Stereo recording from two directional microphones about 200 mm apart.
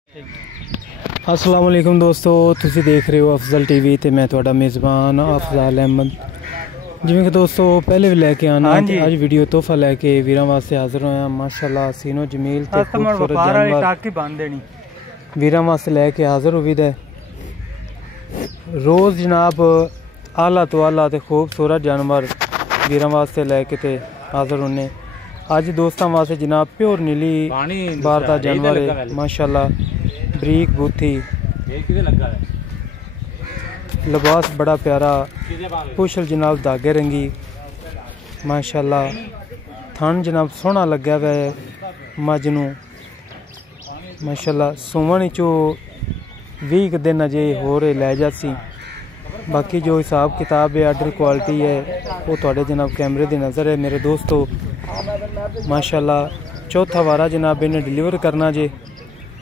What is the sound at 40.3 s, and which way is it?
Speech, 10° left (ahead or behind).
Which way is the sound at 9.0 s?
55° left (ahead or behind).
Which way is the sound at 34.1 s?
10° left (ahead or behind).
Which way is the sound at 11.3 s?
20° left (ahead or behind).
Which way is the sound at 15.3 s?
10° left (ahead or behind).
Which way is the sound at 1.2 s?
40° left (ahead or behind).